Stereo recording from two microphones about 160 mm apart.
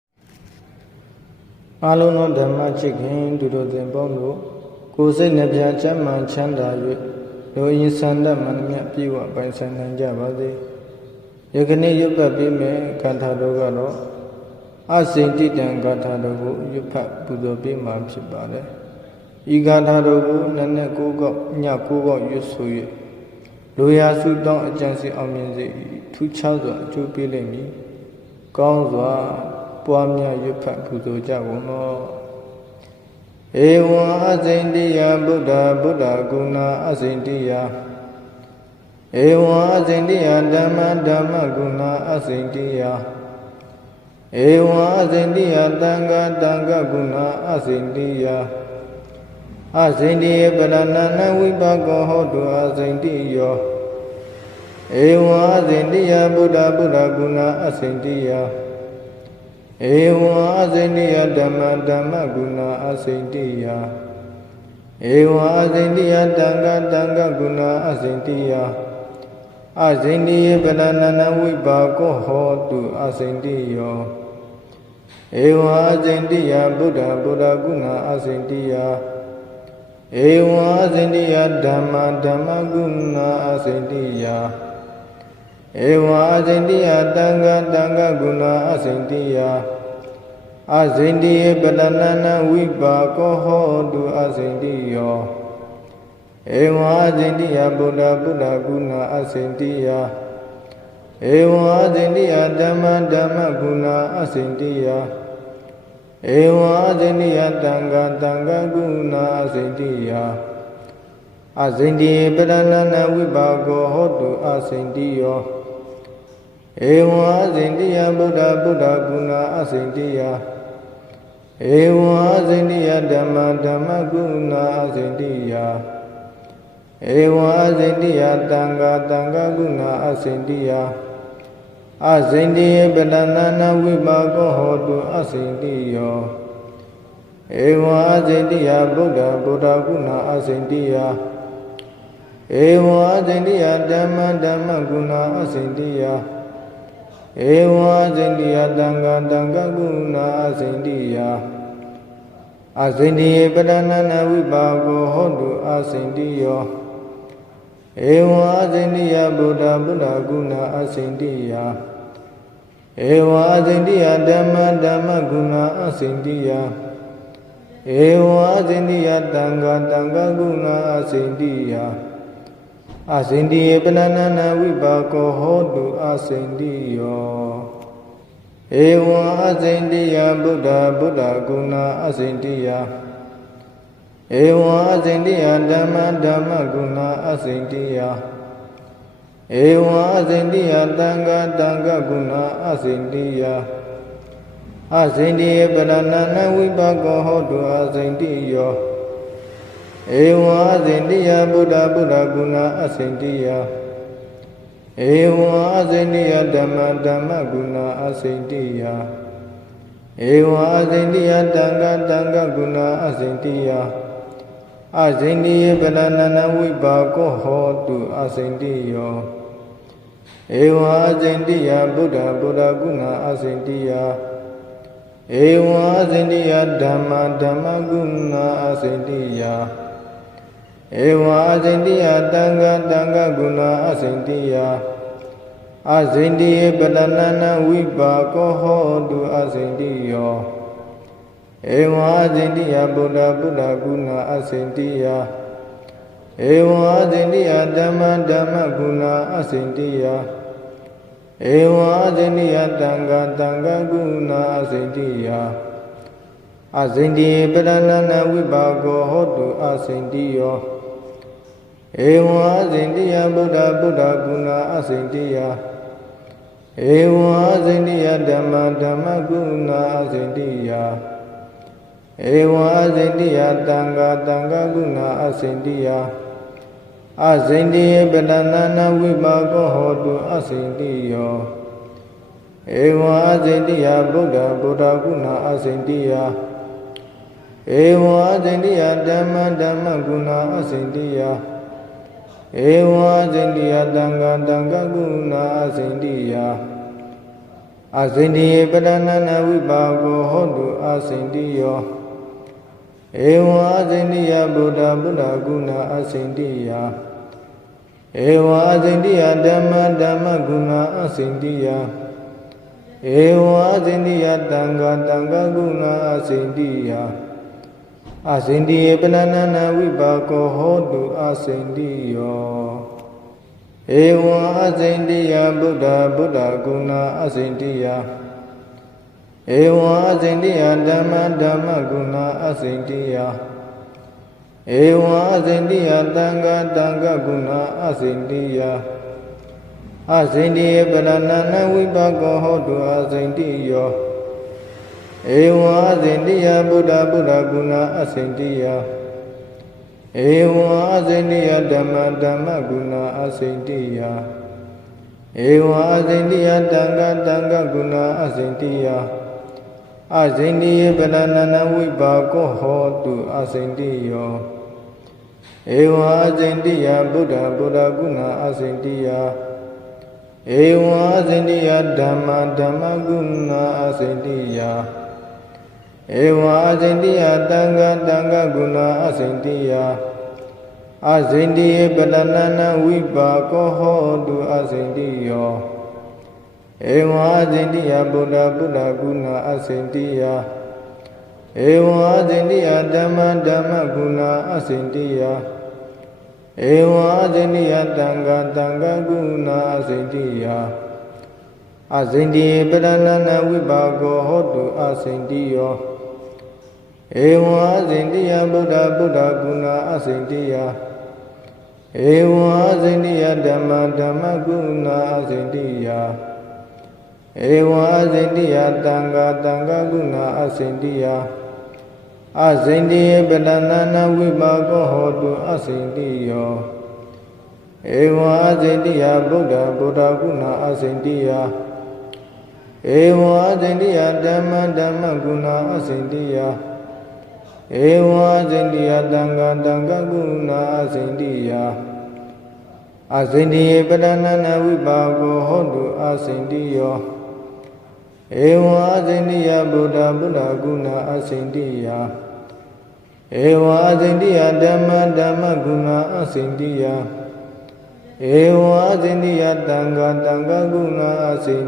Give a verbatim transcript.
阿လုံးသောဓမ္မချစ်ခင်သူတို့သင်ပေါင်းတို့ကိုယ်စိတ်နှပြချမ်းမှချမ်းသာ၍လူရင်းဆန္ဒမှန်မြတ်ပြည့်ဝပိုင်ဆိုင်နိုင်ကြပါစေယခနေ့ရွတ်ပတ်ပေးမယ်ဂါထာတော်ကတော့အစိန်တိတံဂါထာတော်ကိုရွတ်ဖတ်ပူဇော်ပေးမှာဖြစ်ပါတယ်ဤဂါထာတော်ကိုနည်းနည်းကိုးကောက်ညကိုးကောက်ရွတ်ဆို၍လူရာစုတောင်းအကျင့်စီအောင်မြင်စေထူးခြားစွာအကျိုးပေးလိမ့်မည်ကောင်းစွာပွားများရွတ်ဖတ်ပူဇော်ကြကုန်သောဧဝံအစိန်တိယဗုဒ္ဓဗုဒ္ဓဂုဏအစိန်တိယဧဝံအစိန်တိယဓမ္မဓမ္မဂုဏအစိန်တိယဧဝံအစိန်တိယသံဃသံဃဂုဏအစိန်တိယအစိန်တိယပရဏနဝိပါကောဟောတုအစိန်တိယောဧဝံအစိန်တိယဗုဒ္ဓဗုဒ္ဓဂုဏအစိန်တိယဧဝံအစိန်တိယဓမ္မဓမ္မဂုဏအစိန်တိယဧဝံအစိန်တိယသံဃသံဃဂုဏအစိန်တိယအစိန်တိယပရဏနဝိပါကောဟောတုအစိန်တိယောဧဝံအစိန်တိယဗုဒ္ဓဗုဒ္ဓဂုဏအစိန်တိယဧဝံအစိန်တိယဓမ္မဓမ္မဂုဏအစိန်တိယဧဝံအစိန်တိယသံဃသံဃဂုဏအစိန်တိယအစိန်တိယပတနနဝိပါကောဟောတုအစိန်တိယောဧဝံအစိန်တိယဗုဒ္ဓဗုဒ္ဓဂုဏအစိန်တိယဧဝံအစိန်တိယဓမ္မဓမ္မဂုဏအစိန်တိယဧဝံအစိန်တိယသံဃသံဃဂုဏအစိန်တိယအစိန်တိယပတနနဝိပါကောဟောတုအစိန်တိယောဧဝံအစိန်တိယဗုဒ္ဓဗုဒ္ဓဂုဏအစိန်တိယဧဝံအစိန်တိယဓမ္မဓမ္မဂုဏအစိန်တိယဧဝံအစိန်တိယသံဃသံဃဂုဏအစိန်တိယအစိန်တိယပတနနဝိပါကောဟောတုအစိန်တိယောဧဝံအစိန်တိယဗုဒ္ဓဗုဒ္ဓဂုဏအစိန်တိယဧဝံအစိန်တိယဓမ္မဓမ္မဂုဏအစိန်တိယဧဝံအစိန်တိယသံဃသံဃဂုဏအစိန်တိယအစိန်တိယပတနနဝိပါကောဟောတုအစိန်တိယောဧဝံအစိန်တိယဗုဒ္ဓဗုဒ္ဓဂုဏအစိန်တိယဧဝံအစိန်တိယဓမ္မဓမ္မဂုဏအစိန်တိယဧဝံအစိန်တိယသံဃသံဃဂုဏအစိန်တိယအစိန်တိယပတနနဝိပါကောဟောတုအစိန်တိယောဧဝံအစိန်တိယဗုဒ္ဓဗုဒ္ဓဂုဏအစိန်တိယဧဝံအစိန်တိယဓမ္မဓမ္မဂုဏအစိန်တိယဧဝံအစိန်တိယသံဃသံဃဂုဏအစိန်တိယအစိန်တိယပရဏနဝိပါကောဟောတုအစိန်တိယောဧဝံအစိန်တိယဗုဒ္ဓဗုဒ္ဓဂုဏအစိန်တိယဧဝံအစိန်တိယဓမ္မဓမ္မဂုဏအစိန်တိယဧဝံအစိန်တိယသံဃသံဃဂုဏအစိန်တိယအစိန်တိယပရဏနဝိပါကောဟောတုအစိန်တိယောဧဝံအစိန်တိယဗုဒ္ဓဗုဒ္ဓဂုဏအစိန်တိယဧဝံအစိန်တိယဓမ္မဓမ္မဂုဏအစိန်တိယဧဝံအစိန်တိယသံဃသံဃဂုဏအစိန်တိယအစိန်တိယပတနနဝိပါကောဟောတုအစိန်တိယောဧဝံအစိန်တိယဗုဒ္ဓဗုဒ္ဓဂုဏအစိန်တိယ Ewa Azindiya Dhamma Dhamma Guna Asindiya Ewa Azindiya Tanga Tanga Guna Asindiya Azindiya Pranana Vibago Hotu Asindiyo Ewa Azindiya Buddha Buddha Guna Asindiya Ewa Azindiya Dhamma Dhamma Guna Asindiya Ewa Azindiya Tanga Tanga Guna Asindiya Azindiya Pranana Vibago Hotu Asindiyo Ewa Azindiya Buddha Buddha Guna Asindiya Ewa Azindiya Dhamma Dhamma Guna Asindiya Ewa Azindiya Tanga Tanga Guna Asindiya Azindiya Pranana Vibago Hotu Asindiyo Ewa Azindiya Buddha Buddha Guna Asindiya Ewa Azindiya Dhamma Dhamma Guna Asindiya Ewa Azindiya Tanga Tanga Guna Asindiya Azindiya Pranana Vibago Hotu Asindiyo Ewa Azindiya Buddha Buddha Guna Asindiya Ewa Azindiya Dhamma Dhamma Guna Asindiya Ewa Azindiya Tanga Tanga Guna Asindiya Azindiya Pranana Vibago Hotu Asindiyo Ewa Azindiya Buddha Buddha Guna Asindiya Ewa Azindiya Dhamma Dhamma Guna Asindiya Ewa Azindiya Tanga Tanga Guna Asindiya Azindiya Pranana Vibago Hotu Asindiyo Ewa Azindiya Buddha Buddha Guna Asindiya Ewa Azindiya Dhamma Dhamma Guna Asindiya Ewa Azindiya Tanga Tanga Guna Asindiya Azindiya Pranana Vibago Hotu Asindiyo Ewa Azindiya Buddha Buddha Guna Asindiya Ewa Azindiya Dhamma Dhamma Guna Asindiya Ewa Azindiya Tanga Tanga Guna Asindiya Azindiya Pranana Vibago Hotu Asindiyo Ewa Azindiya Buddha Buddha Guna Asindiya Ewa Azindiya Dhamma Dhamma Guna Asindiya Ewa Azindiya Tanga Tanga Guna Asindiya Azindiya Pranana Vibago Hotu Asindiyo Ewa Azindiya Buddha Buddha Guna Asindiya Ewa Azindiya Dhamma Dhamma Guna Asindiya Ewa Azindiya Tanga Tanga Guna Asindiya Azindiya Pranana Vibago Hotu Asindiyo Ewa Azindiya Buddha Buddha Guna Asindiya Ewa Azindiya Dhamma Dhamma Guna Asindiya Ewa Azindiya Tanga Tanga Guna Asindiya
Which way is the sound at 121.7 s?
25° right (ahead or behind).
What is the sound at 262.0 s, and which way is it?
Mantra, 20° right (ahead or behind).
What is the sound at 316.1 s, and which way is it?
Mantra, 25° right (ahead or behind).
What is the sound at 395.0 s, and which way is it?
Mantra, 25° right (ahead or behind).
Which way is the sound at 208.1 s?
20° right (ahead or behind).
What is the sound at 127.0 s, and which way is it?
Mantra, 25° right (ahead or behind).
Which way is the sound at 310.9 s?
25° right (ahead or behind).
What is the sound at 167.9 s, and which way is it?
Mantra, 20° right (ahead or behind).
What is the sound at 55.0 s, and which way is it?
Mantra, 20° right (ahead or behind).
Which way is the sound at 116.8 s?
20° right (ahead or behind).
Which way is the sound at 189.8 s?
20° right (ahead or behind).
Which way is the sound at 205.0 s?
25° right (ahead or behind).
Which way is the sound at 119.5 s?
25° right (ahead or behind).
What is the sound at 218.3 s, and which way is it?
Mantra, 25° right (ahead or behind).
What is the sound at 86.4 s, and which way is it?
Mantra, 25° right (ahead or behind).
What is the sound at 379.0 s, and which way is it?
Mantra, 25° right (ahead or behind).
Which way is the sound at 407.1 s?
20° right (ahead or behind).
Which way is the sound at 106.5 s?
20° right (ahead or behind).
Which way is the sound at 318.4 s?
25° right (ahead or behind).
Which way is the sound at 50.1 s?
25° right (ahead or behind).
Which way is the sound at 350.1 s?
25° right (ahead or behind).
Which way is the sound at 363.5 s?
25° right (ahead or behind).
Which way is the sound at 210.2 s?
25° right (ahead or behind).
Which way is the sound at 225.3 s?
25° right (ahead or behind).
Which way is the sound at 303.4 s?
25° right (ahead or behind).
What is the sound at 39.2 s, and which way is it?
Mantra, 20° right (ahead or behind).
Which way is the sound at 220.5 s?
25° right (ahead or behind).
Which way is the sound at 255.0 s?
20° right (ahead or behind).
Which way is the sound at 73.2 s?
25° right (ahead or behind).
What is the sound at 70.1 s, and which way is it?
Mantra, 25° right (ahead or behind).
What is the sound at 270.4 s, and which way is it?
Mantra, 20° right (ahead or behind).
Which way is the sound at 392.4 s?
25° right (ahead or behind).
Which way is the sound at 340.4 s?
25° right (ahead or behind).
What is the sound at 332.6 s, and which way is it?
Mantra, 25° right (ahead or behind).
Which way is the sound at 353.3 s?
25° right (ahead or behind).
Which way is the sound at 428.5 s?
25° right (ahead or behind).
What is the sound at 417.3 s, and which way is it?
Mantra, 25° right (ahead or behind).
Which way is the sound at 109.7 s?
20° right (ahead or behind).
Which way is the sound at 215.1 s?
25° right (ahead or behind).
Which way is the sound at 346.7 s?
25° right (ahead or behind).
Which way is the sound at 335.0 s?
20° right (ahead or behind).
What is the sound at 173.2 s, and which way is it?
Mantra, 25° right (ahead or behind).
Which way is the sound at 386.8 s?
25° right (ahead or behind).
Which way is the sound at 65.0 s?
25° right (ahead or behind).